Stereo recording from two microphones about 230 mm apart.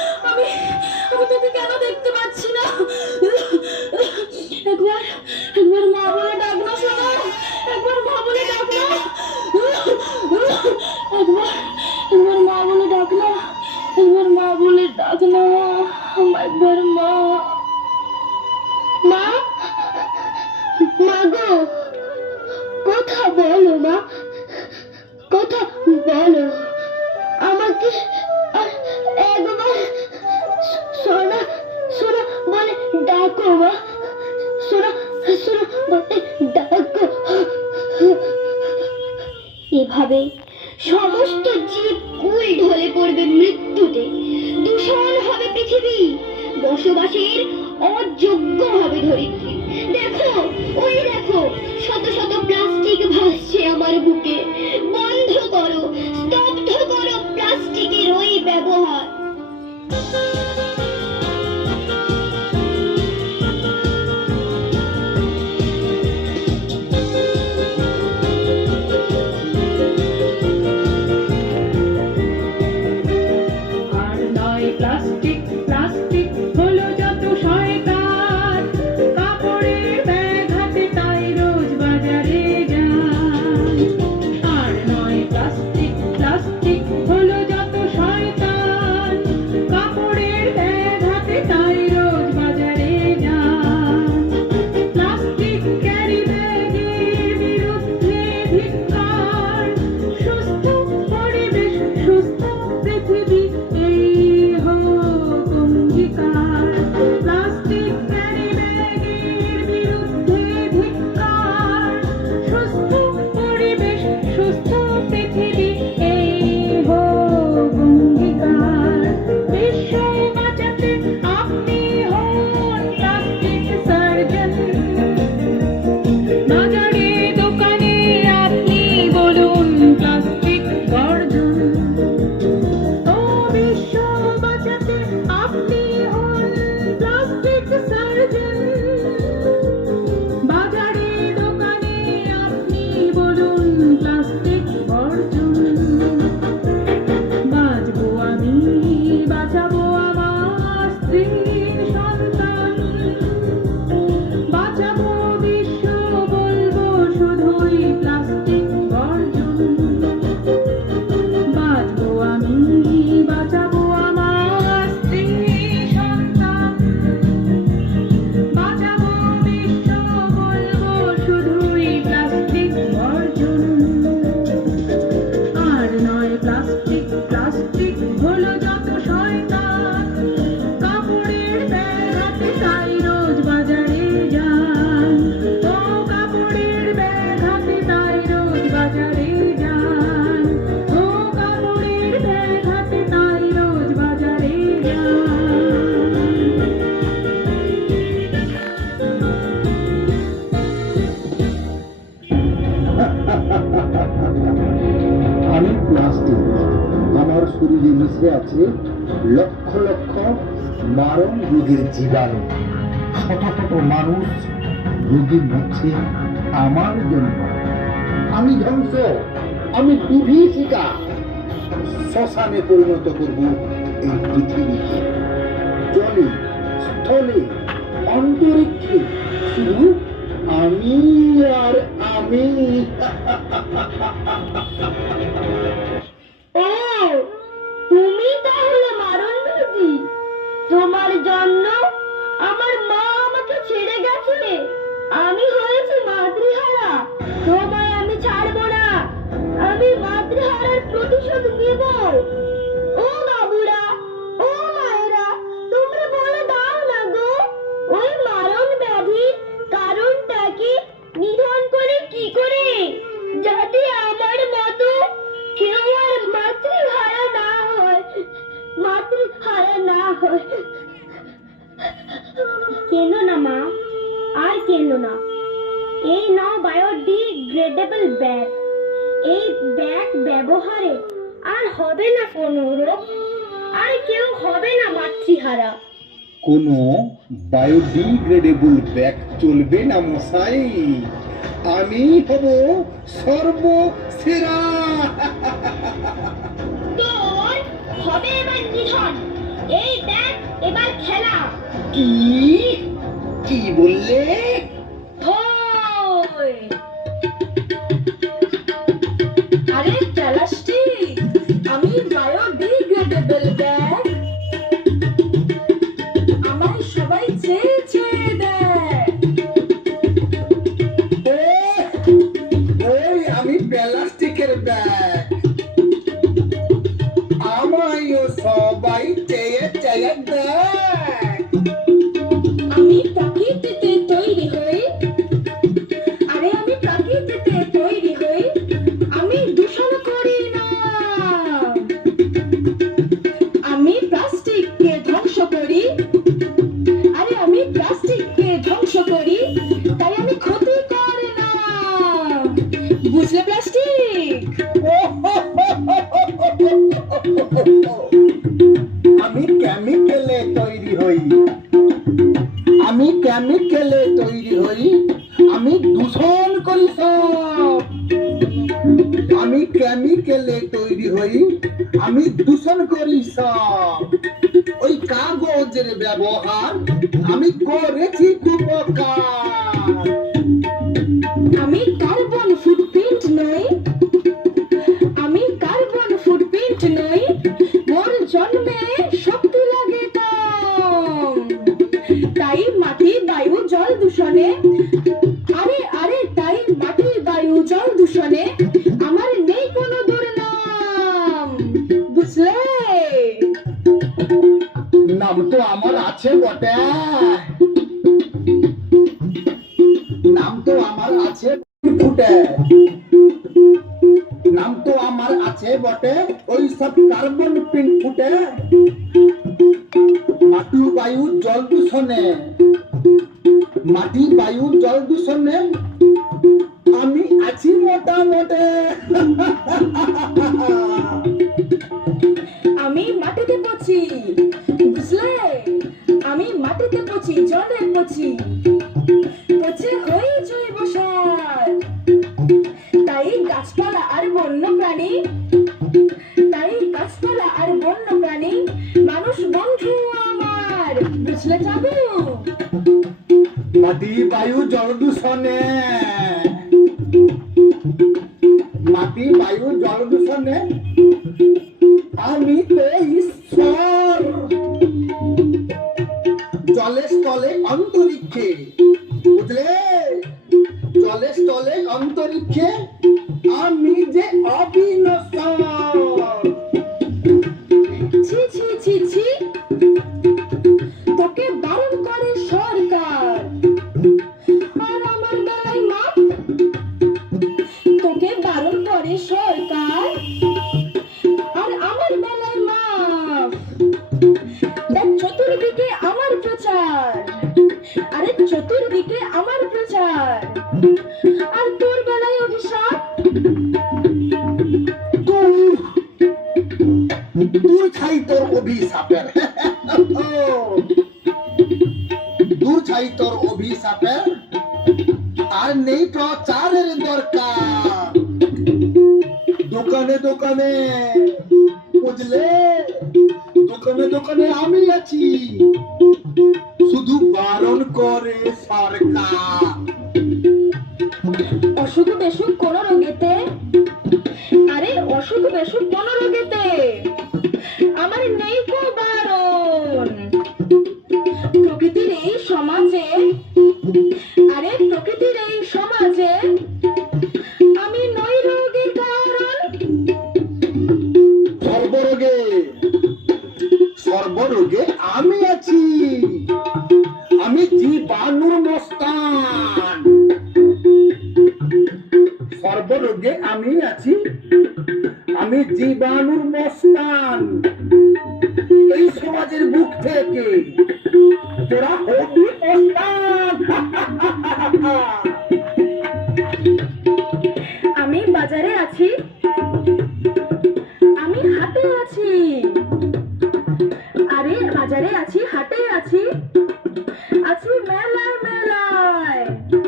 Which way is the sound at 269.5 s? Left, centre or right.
Right.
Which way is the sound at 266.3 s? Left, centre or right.
Right.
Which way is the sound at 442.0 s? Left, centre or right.
Right.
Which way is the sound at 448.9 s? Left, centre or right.
Right.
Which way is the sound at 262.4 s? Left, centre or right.
Right.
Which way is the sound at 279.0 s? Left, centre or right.
Right.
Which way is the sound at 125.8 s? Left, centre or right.
Right.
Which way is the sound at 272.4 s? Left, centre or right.
Right.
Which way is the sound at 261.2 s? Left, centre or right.
Right.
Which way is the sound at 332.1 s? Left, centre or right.
Right.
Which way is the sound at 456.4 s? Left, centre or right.
Right.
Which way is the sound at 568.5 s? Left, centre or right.
Right.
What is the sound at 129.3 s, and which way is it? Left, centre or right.
Music, right.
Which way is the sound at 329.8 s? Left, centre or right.
Right.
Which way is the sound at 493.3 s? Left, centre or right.
Right.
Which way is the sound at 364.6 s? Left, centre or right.
Right.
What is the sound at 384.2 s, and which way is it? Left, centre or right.
Music, right.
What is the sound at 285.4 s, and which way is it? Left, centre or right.
Music, right.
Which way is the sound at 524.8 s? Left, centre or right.
Right.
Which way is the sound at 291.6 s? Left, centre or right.
Right.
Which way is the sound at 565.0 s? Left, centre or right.
Right.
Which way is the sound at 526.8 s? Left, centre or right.
Right.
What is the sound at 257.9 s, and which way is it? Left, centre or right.
Music, right.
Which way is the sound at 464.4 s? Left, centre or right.
Right.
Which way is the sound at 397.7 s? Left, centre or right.
Right.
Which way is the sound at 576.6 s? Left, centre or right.
Right.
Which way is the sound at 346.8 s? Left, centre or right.
Right.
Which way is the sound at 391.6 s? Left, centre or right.
Right.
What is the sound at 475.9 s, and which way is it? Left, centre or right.
Music, right.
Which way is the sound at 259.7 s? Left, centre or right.
Right.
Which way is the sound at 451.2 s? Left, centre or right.
Right.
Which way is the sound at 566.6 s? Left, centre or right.
Right.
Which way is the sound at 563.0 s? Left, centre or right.
Right.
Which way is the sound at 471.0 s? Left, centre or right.
Right.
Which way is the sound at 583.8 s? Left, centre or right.
Right.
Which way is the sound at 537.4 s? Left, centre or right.
Right.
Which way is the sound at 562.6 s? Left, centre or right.
Right.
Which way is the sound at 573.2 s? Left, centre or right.
Right.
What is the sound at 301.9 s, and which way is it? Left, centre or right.
Music, right.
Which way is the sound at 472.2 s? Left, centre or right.
Right.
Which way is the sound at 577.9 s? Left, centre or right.
Right.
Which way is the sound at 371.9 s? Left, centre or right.
Right.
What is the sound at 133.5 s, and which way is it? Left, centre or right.
Music, right.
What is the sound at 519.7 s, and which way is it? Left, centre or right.
Music, right.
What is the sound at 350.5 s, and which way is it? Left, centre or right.
Music, right.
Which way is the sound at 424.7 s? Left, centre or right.
Right.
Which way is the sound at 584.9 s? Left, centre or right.
Right.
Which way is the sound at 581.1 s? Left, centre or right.
Right.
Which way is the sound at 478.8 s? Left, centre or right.
Right.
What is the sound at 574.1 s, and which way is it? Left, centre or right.
Snicker, right.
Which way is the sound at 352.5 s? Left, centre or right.
Right.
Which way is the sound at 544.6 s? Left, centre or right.
Right.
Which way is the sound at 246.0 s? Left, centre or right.
Right.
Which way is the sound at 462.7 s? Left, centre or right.
Right.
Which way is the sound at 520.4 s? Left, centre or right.
Right.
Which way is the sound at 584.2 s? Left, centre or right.
Right.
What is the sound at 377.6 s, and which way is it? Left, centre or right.
Speech, right.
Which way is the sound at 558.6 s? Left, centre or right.
Right.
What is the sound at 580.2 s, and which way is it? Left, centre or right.
Music, right.